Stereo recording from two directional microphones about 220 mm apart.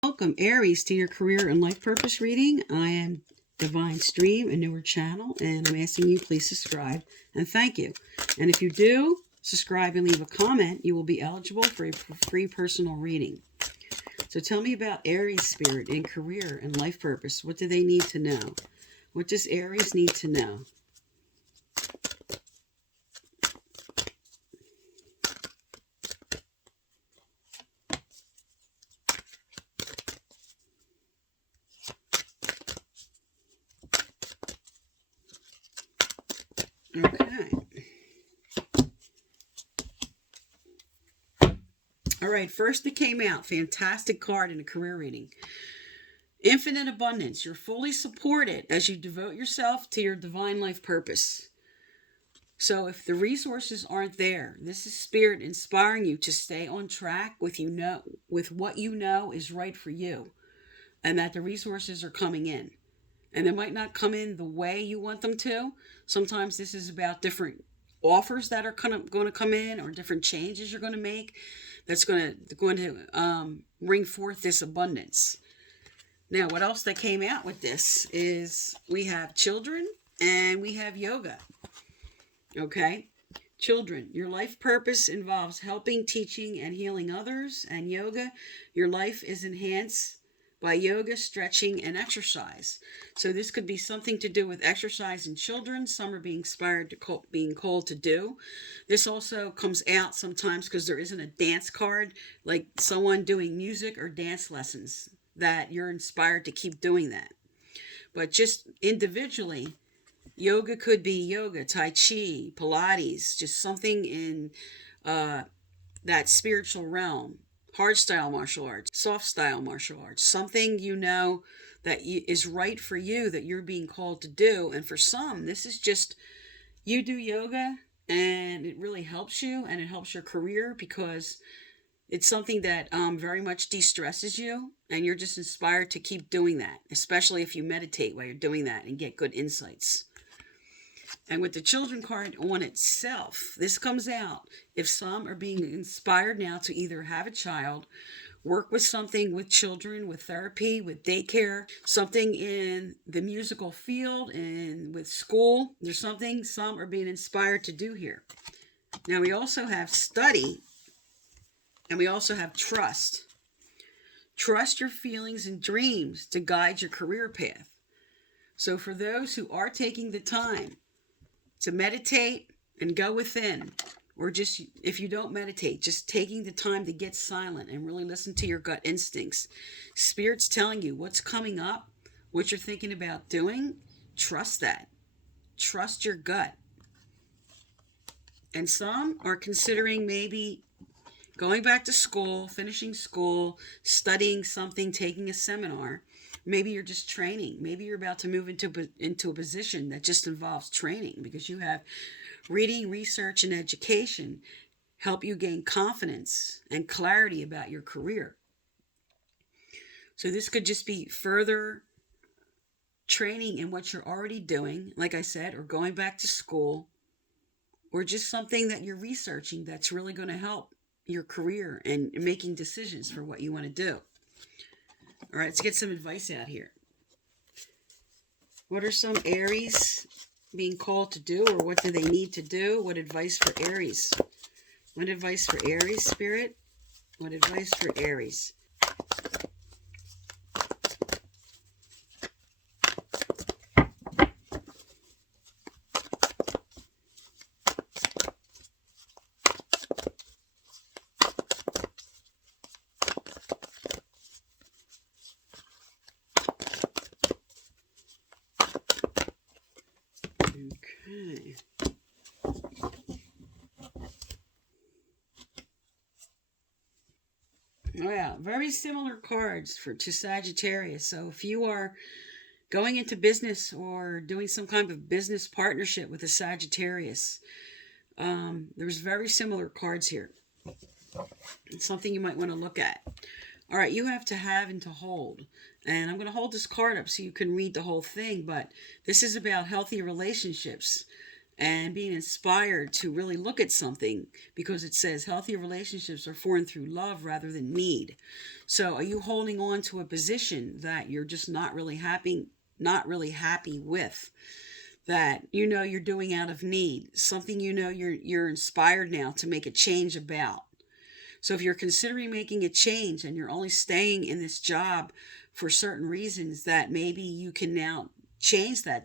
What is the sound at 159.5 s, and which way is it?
Speech, 50° right (ahead or behind).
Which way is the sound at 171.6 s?
50° right (ahead or behind).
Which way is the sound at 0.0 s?
45° right (ahead or behind).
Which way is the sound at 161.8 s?
50° right (ahead or behind).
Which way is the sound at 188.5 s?
50° right (ahead or behind).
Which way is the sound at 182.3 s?
50° right (ahead or behind).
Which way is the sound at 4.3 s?
45° right (ahead or behind).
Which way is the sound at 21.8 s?
15° right (ahead or behind).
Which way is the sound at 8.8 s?
45° right (ahead or behind).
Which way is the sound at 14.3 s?
45° right (ahead or behind).